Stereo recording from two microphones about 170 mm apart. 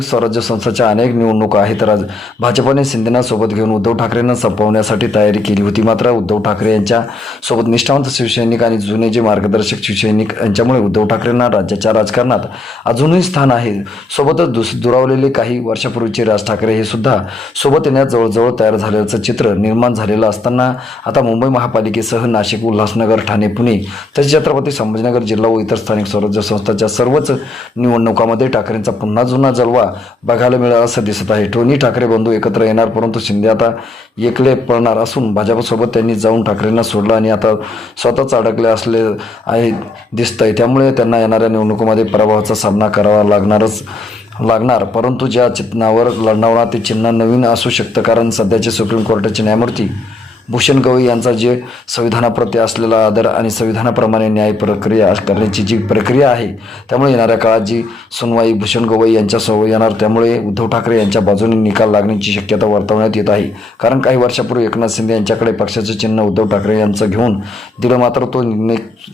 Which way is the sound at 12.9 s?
Centre (ahead or behind).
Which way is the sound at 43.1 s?
25° left (ahead or behind).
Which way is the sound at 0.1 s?
Centre (ahead or behind).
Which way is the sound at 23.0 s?
Centre (ahead or behind).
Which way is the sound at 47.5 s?
Centre (ahead or behind).